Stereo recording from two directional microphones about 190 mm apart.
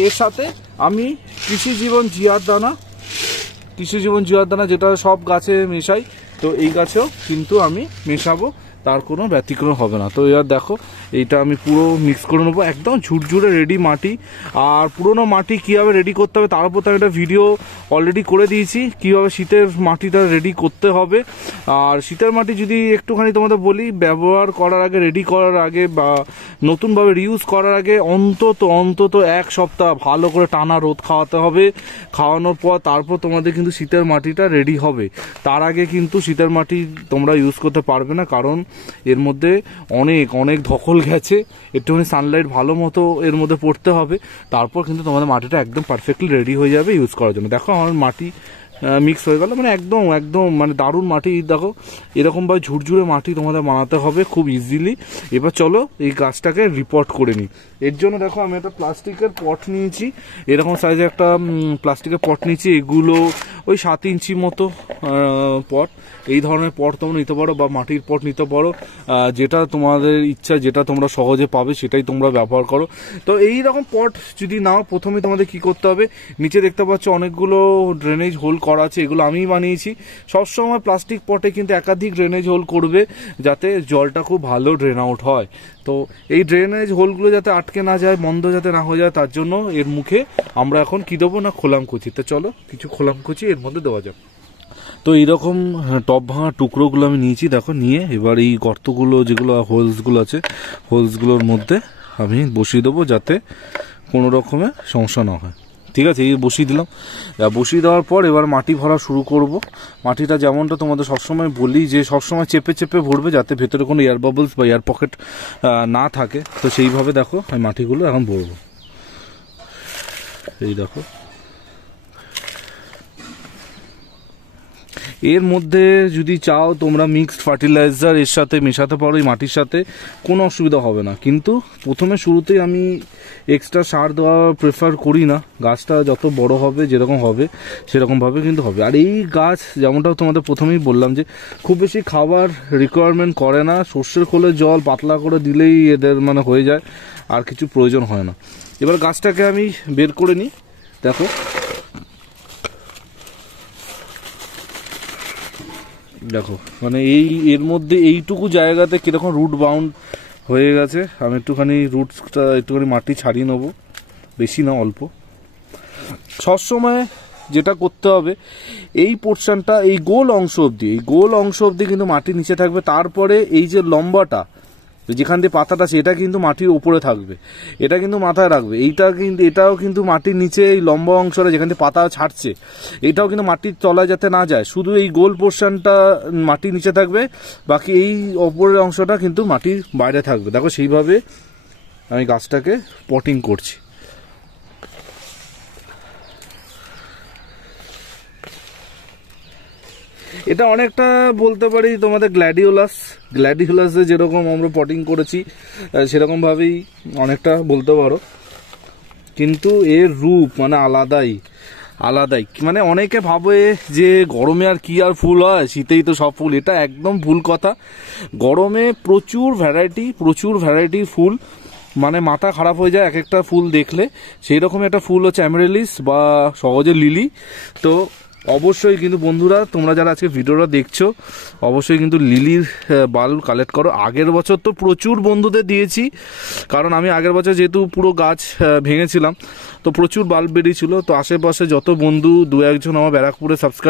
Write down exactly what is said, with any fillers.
এর সাথে আমি কৃষি জীবন জিয়ার দানা কৃষি জীবন জিয়ার দানা যেটা সব গাছে মেশাই, তো এই গাছেও কিন্তু আমি মেশাবো, তার কোনো ব্যতিক্রম হবে না। তো এবার দেখো এইটা আমি পুরো মিক্স করে নেবো, একদম ঝুরঝুরে রেডি মাটি। আর পুরোনো মাটি কীভাবে রেডি করতে হবে তার উপর তো আমি একটা ভিডিও অলরেডি করে দিয়েছি, কীভাবে শীতের মাটিটা রেডি করতে হবে। আর শীতের মাটি যদি একটুখানি তোমাদের বলি, ব্যবহার করার আগে, রেডি করার আগে বা নতুনভাবে রিউজ করার আগে অন্তত অন্তত এক সপ্তাহ ভালো করে টানা রোদ খাওয়াতে হবে। খাওয়ানোর পর তারপর তোমাদের কিন্তু শীতের মাটিটা রেডি হবে। তার আগে কিন্তু শীতের মাটি তোমরা ইউজ করতে পারবে না, কারণ এর মধ্যে অনেক অনেক ধকল গেছে। একটুখানি সানলাইট ভালো মতো এর মধ্যে পড়তে হবে, তারপর কিন্তু তোমাদের মাটিটা একদম পারফেক্টলি রেডি হয়ে যাবে ইউজ করার জন্য। দেখো আমার মাটি মিক্স হয়ে গেল, মানে একদম একদম মানে দারুণ মাটি। দেখো এরকমভাবে ঝুরঝুরে মাটি তোমাদের বানাতে হবে খুব ইজিলি। এবার চলো এই গাছটাকে রিপোর্ট করে নিই। এর জন্য দেখো আমি একটা প্লাস্টিকের পট নিয়েছি, এরকম সাইজে একটা প্লাস্টিকের পট নিয়েছি। এগুলো ওই সাত ইঞ্চি মতো পট, এই ধরনের পট তোমরা নিতে পারো বা মাটির পট নিতে পারো, যেটা তোমাদের ইচ্ছা, যেটা তোমরা সহজে পাবে সেটাই তোমরা ব্যবহার করো। তো এই রকম পট যদি নাও, প্রথমে তোমাদের কি করতে হবে, নিচে দেখতে পাচ্ছ অনেকগুলো ড্রেনেজ হোল করা আছে, এগুলো আমি বানিয়েছি। সবসময় প্লাস্টিক পটে কিন্তু একাধিক ড্রেনেজ হোল করবে, যাতে জলটা খুব ভালো ড্রেন আউট হয়। তো এই ড্রেনেজ হোলগুলো যাতে আটকে না যায়, বন্ধ যাতে না হয়ে যায়, তার জন্য এর মুখে আমরা এখন কি দেবো না খোলামকুচি। তো চলো কিছু খোলামকুচি এর মধ্যে দেওয়া যাক। তো এইরকম টপ ভাঙা টুকরোগুলো আমি নিয়েছি, দেখো নিয়ে এবার এই গর্তগুলো যেগুলো হোলসগুলো আছে, হোলসগুলোর মধ্যে আমি বসিয়ে দেবো যাতে কোনো রকমের সমস্যা না হয়। ঠিক আছে, এই বসিয়ে দিলাম। বসিয়ে দেওয়ার পর এবার মাটি ভরা শুরু করব। মাটিটা যেমনটা তোমাদের সবসময় বলি যে সবসময় চেপে চেপে ভরবে, যাতে ভেতরে কোনো এয়ার বাবলস বা এয়ার পকেট না থাকে। তো সেইভাবে দেখো আমি মাটিগুলো এখন ভরবো। এই দেখো এর মধ্যে যদি চাও তোমরা মিক্সড ফার্টিলাইজার এর সাথে মেশাতে পারো, এই মাটির সাথে কোনো অসুবিধা হবে না। কিন্তু প্রথমে শুরুতেই আমি এক্সট্রা সার দেওয়া প্রেফার করি না, গাছটা যত বড় হবে যেরকম হবে সেরকমভাবে কিন্তু হবে। আর এই গাছ যেমনটা তোমাদের প্রথমেই বললাম যে খুব বেশি খাবার রিকোয়ারমেন্ট করে না, সর্ষের খোলে জল পাতলা করে দিলেই এদের মানে হয়ে যায়, আর কিছু প্রয়োজন হয় না। এবার গাছটাকে আমি বের করে নিই। দেখো দেখো মানে এই এর মধ্যে এইটুকু জায়গাতে কীরকম রুট বাউন্ড হয়ে গেছে। আমি একটুখানি রুটসটা একটুখানি মাটি ছাড়িয়ে নেবো, বেশি না অল্প। সবসময় যেটা করতে হবে, এই পোর্শনটা এই গোল অংশ অবধি, এই গোল অংশ অবধি কিন্তু মাটি নিচে থাকবে। তারপরে এই যে লম্বাটা যেখান দিয়ে পাতাটা আছে, এটা কিন্তু মাটির উপরে থাকবে, এটা কিন্তু মাথায় রাখবে। এইটা কিন্তু এটাও কিন্তু মাটির নিচে, এই লম্বা অংশটা যেখান দিয়ে পাতা ছাড়ছে এটাও কিন্তু মাটির তলায় যাতে না যায়, শুধু এই গোল পোর্শনটা মাটির নিচে থাকবে, বাকি এই ওপরের অংশটা কিন্তু মাটির বাইরে থাকবে। দেখো সেইভাবে আমি গাছটাকে পটিং করছি। এটা অনেকটা বলতে পারি তোমাদের গ্ল্যাডিওলাস গ্ল্যাডিওলাসে যেরকম আমরা পটিং করেছি সেরকমভাবেই অনেকটা বলতে পারো, কিন্তু এর রূপ মানে আলাদাই আলাদাই মানে অনেকে ভাবে যে গরমে আর কি আর ফুল হয়, শীতেই তো সব ফুল। এটা একদম ভুল কথা। গরমে প্রচুর ভ্যারাইটি প্রচুর ভ্যারাইটি ফুল, মানে মাথা খারাপ হয়ে যায় এক একটা ফুল দেখলে। সেই রকম একটা ফুল হচ্ছে অ্যামারেলিস বা সহজে লিলি। তো অবশ্যই কিন্তু বন্ধুরা তোমরা যারা আজকে ভিডিওটা দেখছো অবশ্যই কিন্তু লিলির বাল্ব কালেক্ট করো। আগের বছর তো প্রচুর বন্ধুদের দিয়েছি, কারণ আমি আগের বছর যেহেতু পুরো গাছ ভেঙেছিলাম তো প্রচুর বাল্ব বেরিয়েছিল। তো আশেপাশে যত বন্ধু দু একজন আমার ব্যারাকপুরে সাবস্ক্রাইব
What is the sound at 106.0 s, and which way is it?
Speech, 35° left (ahead or behind).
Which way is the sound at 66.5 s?
45° left (ahead or behind).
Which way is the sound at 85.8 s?
50° left (ahead or behind).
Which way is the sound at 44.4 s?
35° left (ahead or behind).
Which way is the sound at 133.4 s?
60° left (ahead or behind).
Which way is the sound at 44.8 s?
25° left (ahead or behind).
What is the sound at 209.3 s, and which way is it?
A man's voice, 60° left (ahead or behind).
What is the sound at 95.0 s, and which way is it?
A man's voice, 30° left (ahead or behind).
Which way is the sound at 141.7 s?
55° left (ahead or behind).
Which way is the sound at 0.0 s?
30° left (ahead or behind).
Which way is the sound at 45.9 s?
40° left (ahead or behind).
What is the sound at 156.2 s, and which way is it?
Speech, 55° left (ahead or behind).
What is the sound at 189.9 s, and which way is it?
Speech, 55° left (ahead or behind).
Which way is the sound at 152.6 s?
40° left (ahead or behind).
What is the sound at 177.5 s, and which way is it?
Speech, 25° left (ahead or behind).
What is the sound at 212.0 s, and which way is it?
Speech, 50° left (ahead or behind).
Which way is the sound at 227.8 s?
65° left (ahead or behind).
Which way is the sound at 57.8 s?
55° left (ahead or behind).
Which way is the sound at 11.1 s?
45° left (ahead or behind).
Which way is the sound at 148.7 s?
40° left (ahead or behind).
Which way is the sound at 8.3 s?
45° left (ahead or behind).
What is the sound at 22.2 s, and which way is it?
Speech, 40° left (ahead or behind).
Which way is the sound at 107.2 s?
20° left (ahead or behind).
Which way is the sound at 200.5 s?
65° left (ahead or behind).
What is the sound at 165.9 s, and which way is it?
Speech, 35° left (ahead or behind).